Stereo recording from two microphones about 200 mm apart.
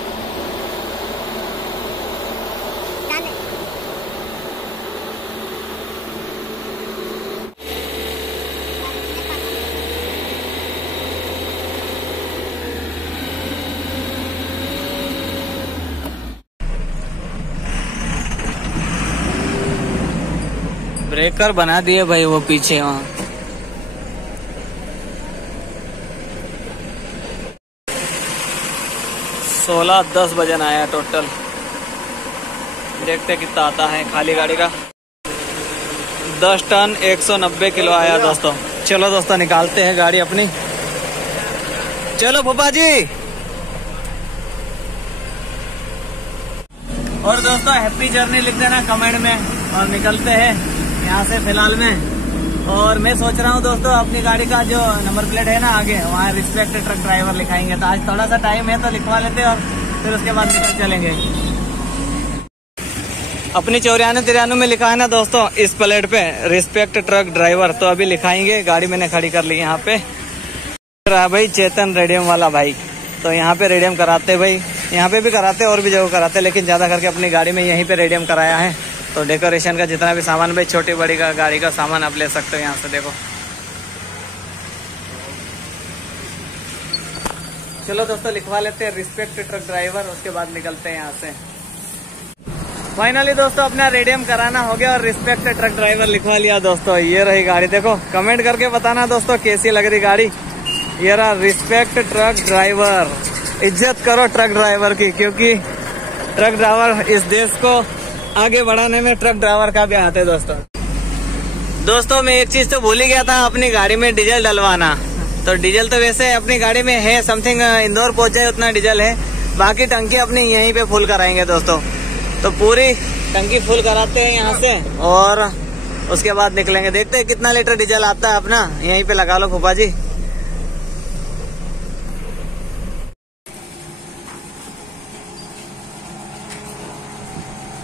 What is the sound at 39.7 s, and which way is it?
Speech, 25° right (ahead or behind).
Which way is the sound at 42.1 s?
20° right (ahead or behind).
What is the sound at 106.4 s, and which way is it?
Speech, centre (ahead or behind).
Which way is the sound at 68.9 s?
10° right (ahead or behind).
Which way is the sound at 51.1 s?
10° right (ahead or behind).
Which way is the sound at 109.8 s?
45° right (ahead or behind).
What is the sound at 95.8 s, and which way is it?
Speech, 50° right (ahead or behind).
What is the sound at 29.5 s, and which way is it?
Speech, centre (ahead or behind).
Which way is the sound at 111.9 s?
5° right (ahead or behind).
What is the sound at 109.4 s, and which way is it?
Speech, 20° right (ahead or behind).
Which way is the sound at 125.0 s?
20° right (ahead or behind).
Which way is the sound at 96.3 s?
35° right (ahead or behind).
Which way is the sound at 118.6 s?
5° right (ahead or behind).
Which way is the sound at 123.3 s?
35° right (ahead or behind).